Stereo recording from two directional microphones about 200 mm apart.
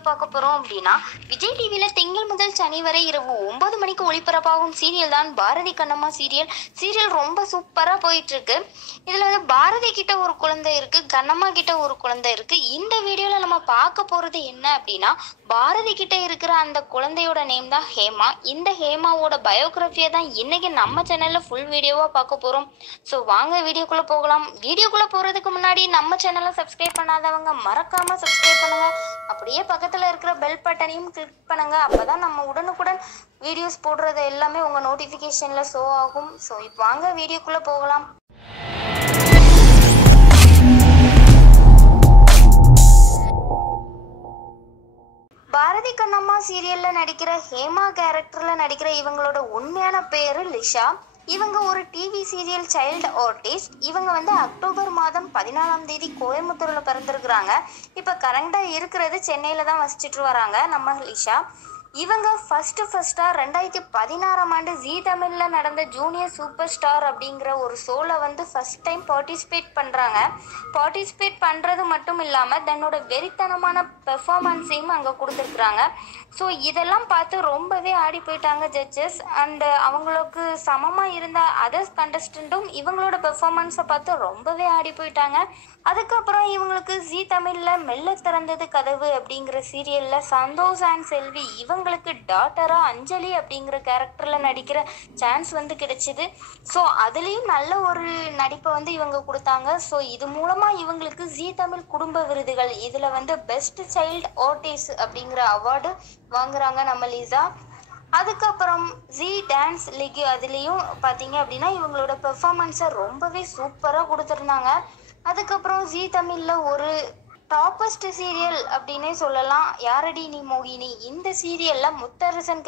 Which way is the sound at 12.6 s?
20° left (ahead or behind).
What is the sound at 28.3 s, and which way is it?
Speech, centre (ahead or behind).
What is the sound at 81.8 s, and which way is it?
A woman's voice, 25° left (ahead or behind).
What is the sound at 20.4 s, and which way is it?
A woman's voice, 25° left (ahead or behind).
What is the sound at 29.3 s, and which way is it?
A woman's voice, 30° left (ahead or behind).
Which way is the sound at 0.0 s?
20° left (ahead or behind).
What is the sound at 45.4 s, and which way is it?
A child's voice, 25° left (ahead or behind).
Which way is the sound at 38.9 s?
Centre (ahead or behind).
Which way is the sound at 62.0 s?
25° left (ahead or behind).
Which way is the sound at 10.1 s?
35° left (ahead or behind).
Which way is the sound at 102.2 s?
25° left (ahead or behind).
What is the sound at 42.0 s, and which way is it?
Music, centre (ahead or behind).